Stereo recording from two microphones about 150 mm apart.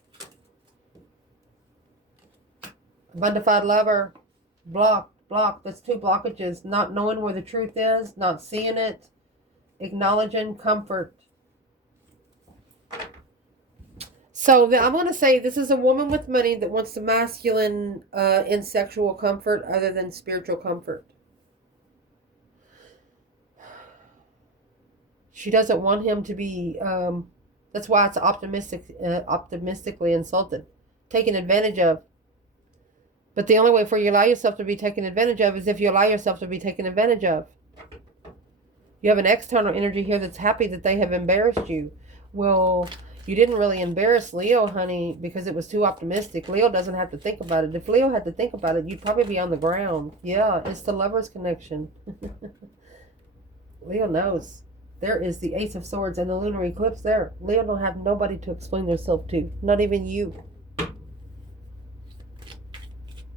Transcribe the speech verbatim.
Undefined lover, block, block. There's two blockages. Not knowing where the truth is, not seeing it, acknowledging comfort. So the, I want to say this is a woman with money that wants the masculine uh, in sexual comfort other than spiritual comfort. She doesn't want him to be, um, that's why it's optimistic, uh, optimistically insulted, taken advantage of. But the only way for you to allow yourself to be taken advantage of is if you allow yourself to be taken advantage of. You have an external energy here that's happy that they have embarrassed you. Well, you didn't really embarrass Leo, honey, because it was too optimistic. Leo doesn't have to think about it. If Leo had to think about it, you'd probably be on the ground. Yeah, it's the Lover's connection. Leo knows. There is the Ace of Swords and the lunar eclipse there. Leo don't have nobody to explain themselves to. Not even you.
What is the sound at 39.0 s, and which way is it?
Speech, 55° right (ahead or behind).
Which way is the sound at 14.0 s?
55° right (ahead or behind).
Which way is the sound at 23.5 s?
60° right (ahead or behind).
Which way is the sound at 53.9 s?
60° right (ahead or behind).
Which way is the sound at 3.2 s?
60° right (ahead or behind).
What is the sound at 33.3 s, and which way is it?
Speech, 55° right (ahead or behind).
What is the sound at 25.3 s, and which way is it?
Speech, 55° right (ahead or behind).